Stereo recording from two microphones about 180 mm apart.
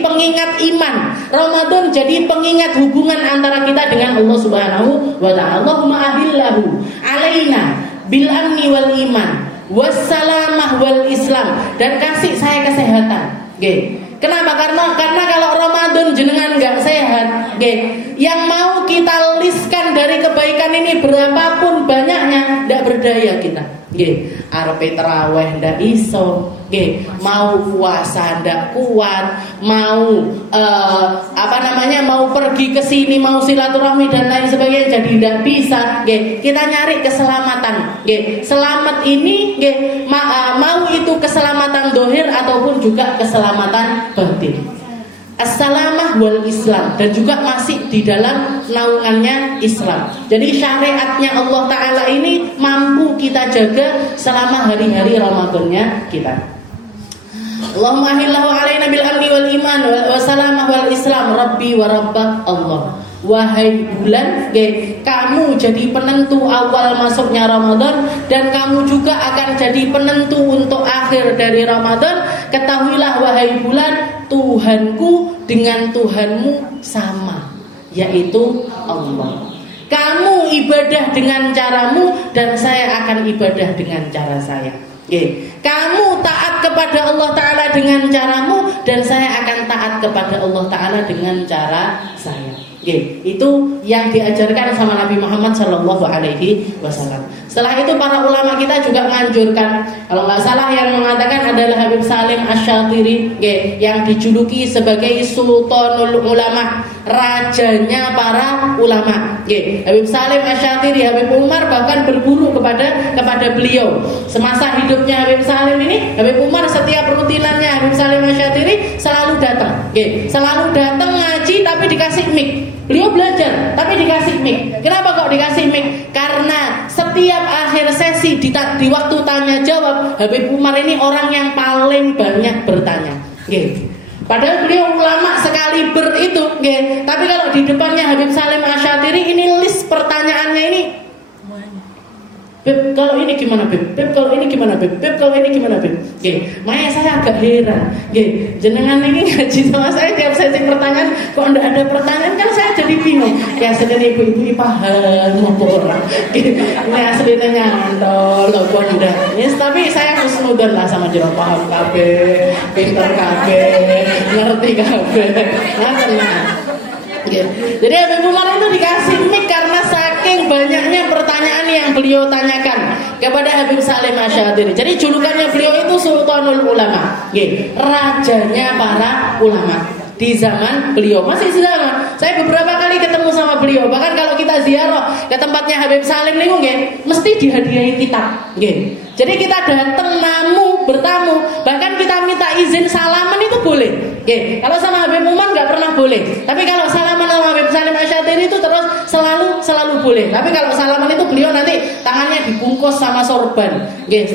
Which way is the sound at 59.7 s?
45° left (ahead or behind).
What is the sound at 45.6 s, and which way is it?
Music, 45° left (ahead or behind).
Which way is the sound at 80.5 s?
45° left (ahead or behind).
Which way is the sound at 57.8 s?
45° left (ahead or behind).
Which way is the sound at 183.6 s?
50° left (ahead or behind).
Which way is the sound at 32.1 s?
45° left (ahead or behind).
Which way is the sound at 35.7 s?
45° left (ahead or behind).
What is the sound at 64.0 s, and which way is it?
A woman's voice, 45° left (ahead or behind).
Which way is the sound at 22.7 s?
50° left (ahead or behind).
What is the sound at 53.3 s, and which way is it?
A woman's voice, 45° left (ahead or behind).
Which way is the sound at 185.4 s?
50° left (ahead or behind).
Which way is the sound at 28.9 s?
45° left (ahead or behind).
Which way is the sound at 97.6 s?
50° left (ahead or behind).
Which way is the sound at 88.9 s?
45° left (ahead or behind).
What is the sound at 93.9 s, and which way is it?
A woman's voice, 45° left (ahead or behind).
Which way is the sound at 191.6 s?
45° left (ahead or behind).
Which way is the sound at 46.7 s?
45° left (ahead or behind).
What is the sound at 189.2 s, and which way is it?
A woman's voice, 45° left (ahead or behind).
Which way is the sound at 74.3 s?
45° left (ahead or behind).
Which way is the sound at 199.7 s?
50° left (ahead or behind).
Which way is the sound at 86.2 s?
50° left (ahead or behind).